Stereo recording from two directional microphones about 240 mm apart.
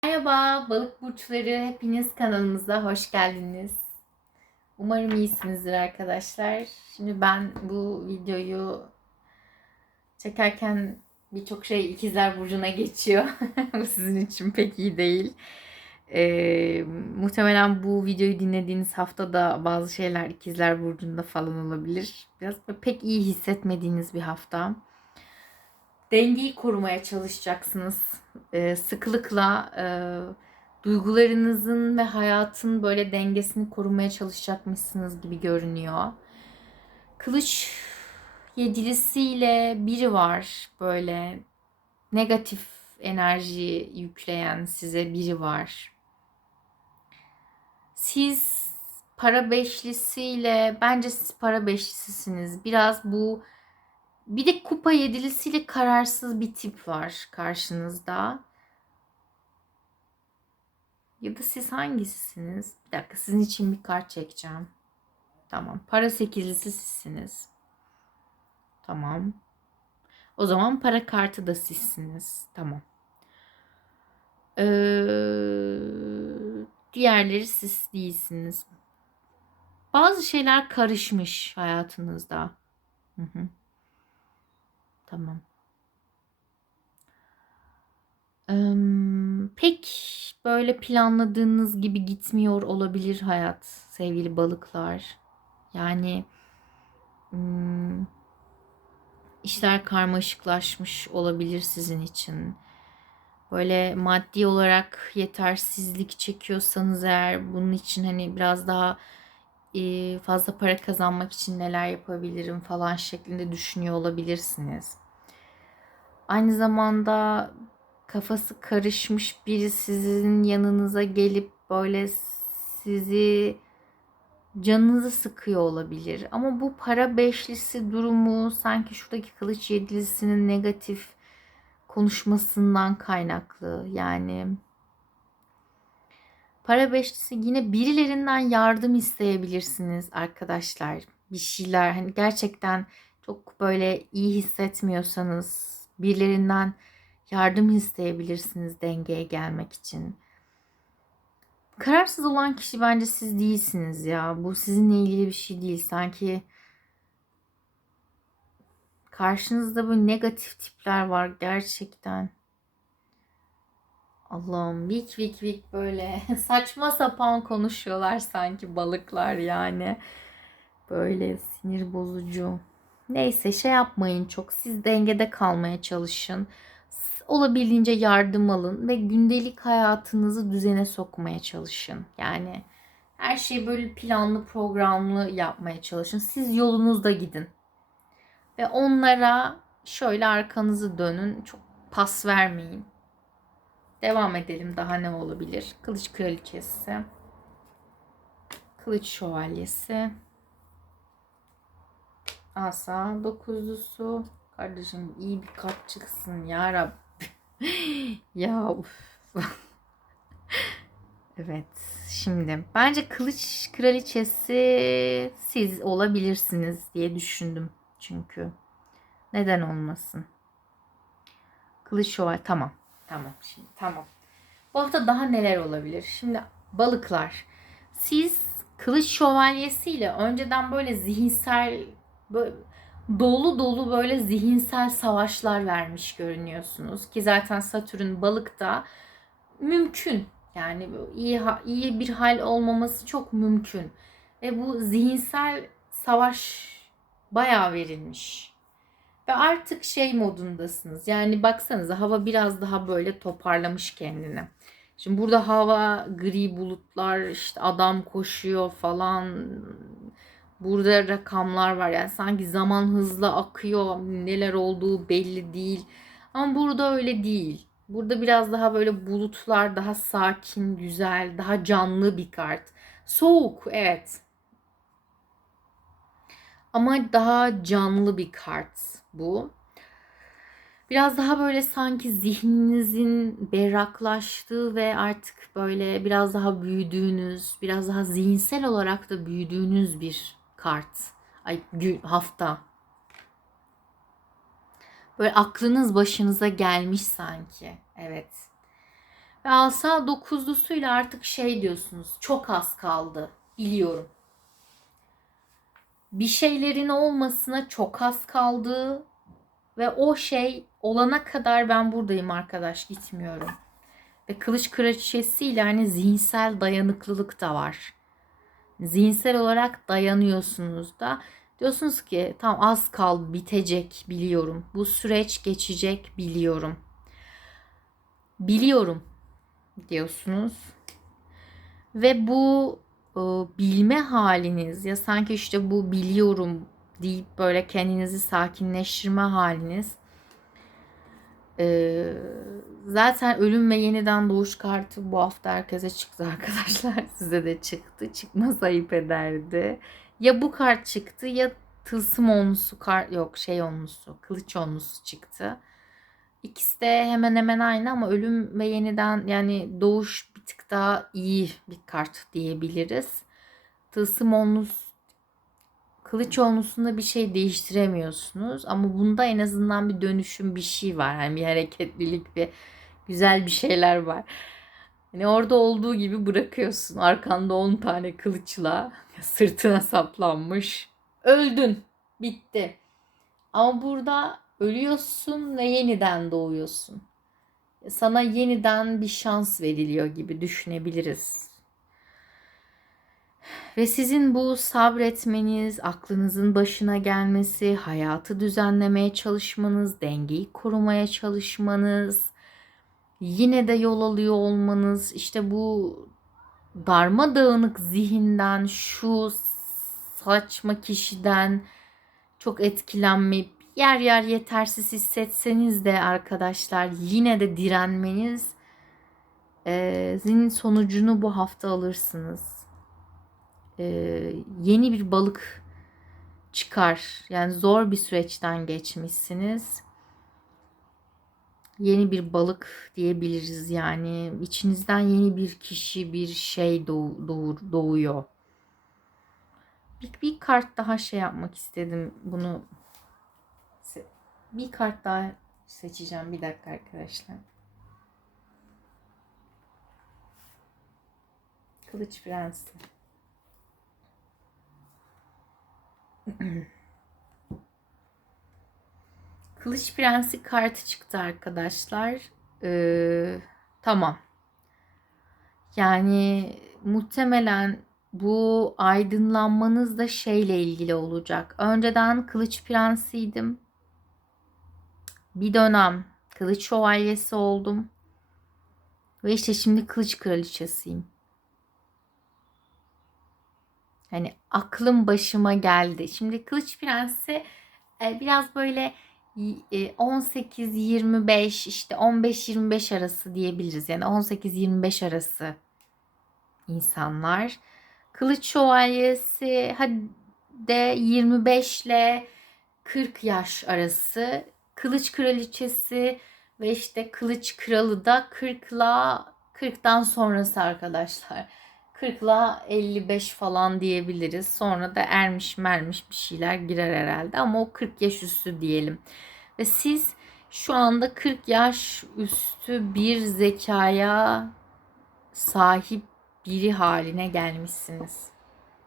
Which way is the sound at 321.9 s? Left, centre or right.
Centre.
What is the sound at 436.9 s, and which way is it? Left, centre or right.
Speech, centre.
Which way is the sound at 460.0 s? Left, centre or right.
Centre.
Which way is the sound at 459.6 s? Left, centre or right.
Centre.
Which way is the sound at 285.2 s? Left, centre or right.
Centre.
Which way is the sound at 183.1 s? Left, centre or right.
Centre.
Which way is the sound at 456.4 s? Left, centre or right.
Centre.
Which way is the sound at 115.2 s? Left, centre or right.
Centre.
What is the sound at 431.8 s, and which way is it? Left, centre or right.
Speech, centre.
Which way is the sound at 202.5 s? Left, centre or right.
Centre.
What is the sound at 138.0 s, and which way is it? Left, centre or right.
Speech, centre.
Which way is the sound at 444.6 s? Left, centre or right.
Centre.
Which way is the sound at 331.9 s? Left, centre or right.
Centre.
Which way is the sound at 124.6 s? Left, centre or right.
Centre.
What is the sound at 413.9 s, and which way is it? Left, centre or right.
Speech, centre.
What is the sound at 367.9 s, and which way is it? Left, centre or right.
A woman's voice, centre.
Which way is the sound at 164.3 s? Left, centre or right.
Centre.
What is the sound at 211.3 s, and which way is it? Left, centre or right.
Speech, centre.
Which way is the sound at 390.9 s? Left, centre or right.
Centre.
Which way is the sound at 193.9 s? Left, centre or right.
Centre.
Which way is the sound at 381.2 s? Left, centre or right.
Centre.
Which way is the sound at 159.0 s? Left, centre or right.
Centre.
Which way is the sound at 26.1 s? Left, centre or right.
Centre.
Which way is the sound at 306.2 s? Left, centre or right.
Centre.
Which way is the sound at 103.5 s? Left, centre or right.
Right.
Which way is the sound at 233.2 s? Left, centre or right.
Centre.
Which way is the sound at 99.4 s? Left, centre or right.
Right.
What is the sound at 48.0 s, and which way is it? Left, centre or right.
A woman's voice, right.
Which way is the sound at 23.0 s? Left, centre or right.
Centre.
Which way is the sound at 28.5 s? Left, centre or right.
Centre.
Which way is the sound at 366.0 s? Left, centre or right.
Centre.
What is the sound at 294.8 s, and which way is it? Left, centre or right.
Speech, centre.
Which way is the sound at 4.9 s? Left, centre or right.
Centre.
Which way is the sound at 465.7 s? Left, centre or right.
Centre.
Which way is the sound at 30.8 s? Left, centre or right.
Centre.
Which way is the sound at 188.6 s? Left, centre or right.
Centre.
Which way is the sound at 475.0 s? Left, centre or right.
Centre.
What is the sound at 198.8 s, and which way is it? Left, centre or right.
Speech, centre.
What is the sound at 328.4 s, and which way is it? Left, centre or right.
A woman's voice, centre.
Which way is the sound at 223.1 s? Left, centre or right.
Centre.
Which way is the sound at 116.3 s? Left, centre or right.
Centre.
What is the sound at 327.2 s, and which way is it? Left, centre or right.
Gasp, centre.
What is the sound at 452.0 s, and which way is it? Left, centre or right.
Speech, centre.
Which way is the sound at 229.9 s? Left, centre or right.
Centre.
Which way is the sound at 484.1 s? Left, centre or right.
Centre.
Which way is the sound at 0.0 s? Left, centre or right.
Centre.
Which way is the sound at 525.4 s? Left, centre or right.
Centre.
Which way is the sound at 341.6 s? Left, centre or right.
Centre.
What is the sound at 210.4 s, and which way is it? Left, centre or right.
Gasp, centre.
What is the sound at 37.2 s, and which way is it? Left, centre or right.
A woman's voice, right.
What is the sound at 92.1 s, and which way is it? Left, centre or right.
Speech, right.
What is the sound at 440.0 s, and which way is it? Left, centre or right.
Speech, centre.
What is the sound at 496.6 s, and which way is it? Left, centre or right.
A woman's voice, centre.